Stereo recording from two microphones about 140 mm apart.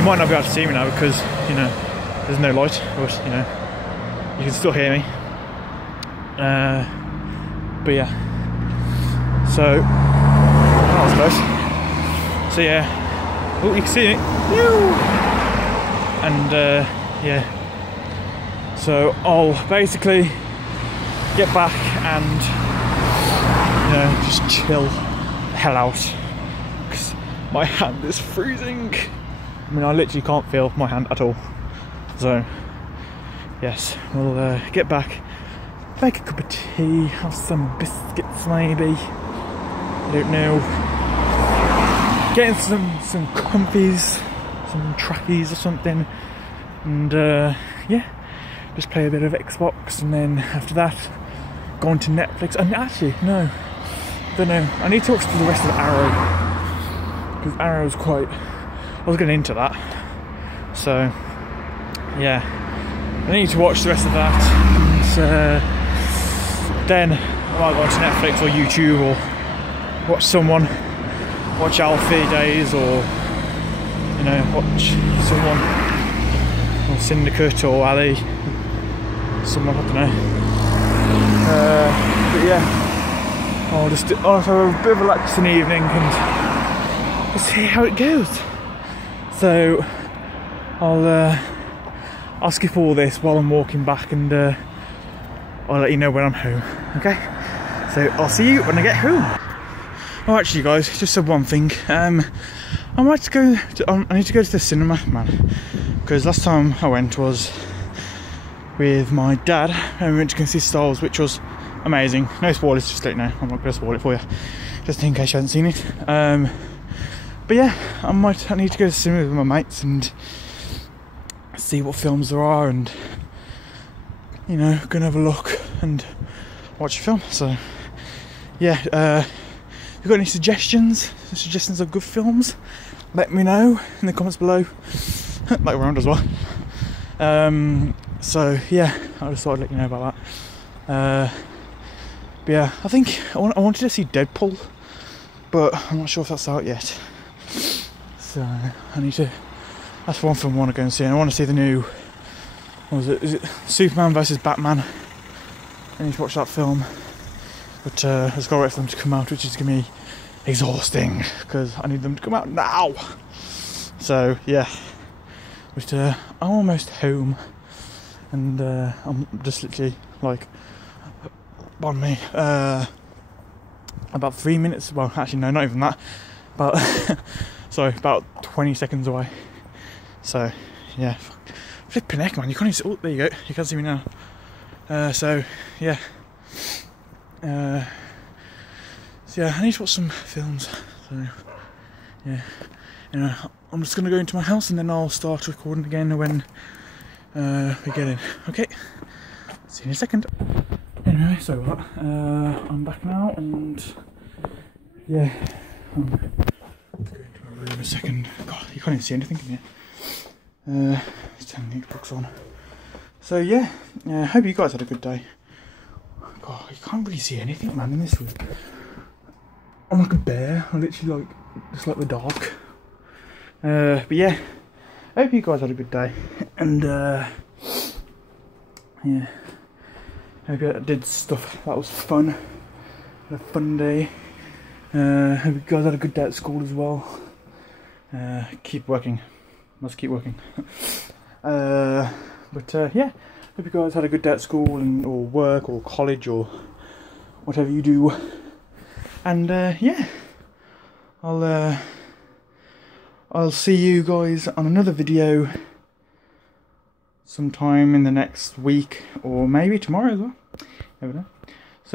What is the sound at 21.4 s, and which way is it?
Speech, 20° right (ahead or behind).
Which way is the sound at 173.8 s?
5° right (ahead or behind).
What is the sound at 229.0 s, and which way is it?
Speech, 20° right (ahead or behind).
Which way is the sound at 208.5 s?
10° right (ahead or behind).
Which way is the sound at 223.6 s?
10° right (ahead or behind).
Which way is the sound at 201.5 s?
30° right (ahead or behind).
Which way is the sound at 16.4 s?
15° right (ahead or behind).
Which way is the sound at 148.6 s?
10° right (ahead or behind).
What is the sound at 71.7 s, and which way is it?
Speech, 15° right (ahead or behind).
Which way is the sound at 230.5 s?
10° right (ahead or behind).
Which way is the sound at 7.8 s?
25° right (ahead or behind).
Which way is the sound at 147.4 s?
5° right (ahead or behind).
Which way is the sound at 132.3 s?
20° right (ahead or behind).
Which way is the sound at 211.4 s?
5° right (ahead or behind).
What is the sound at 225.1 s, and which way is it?
Speech, 15° left (ahead or behind).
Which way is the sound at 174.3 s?
15° right (ahead or behind).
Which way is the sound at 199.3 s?
5° right (ahead or behind).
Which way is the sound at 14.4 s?
25° left (ahead or behind).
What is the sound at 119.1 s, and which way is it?
Speech, 5° right (ahead or behind).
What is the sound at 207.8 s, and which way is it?
Speech, 25° right (ahead or behind).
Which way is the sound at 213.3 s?
5° right (ahead or behind).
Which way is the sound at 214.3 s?
10° right (ahead or behind).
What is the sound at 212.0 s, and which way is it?
Speech, 15° right (ahead or behind).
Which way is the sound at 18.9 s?
20° right (ahead or behind).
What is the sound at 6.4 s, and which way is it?
Speech, 15° right (ahead or behind).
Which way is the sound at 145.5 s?
5° right (ahead or behind).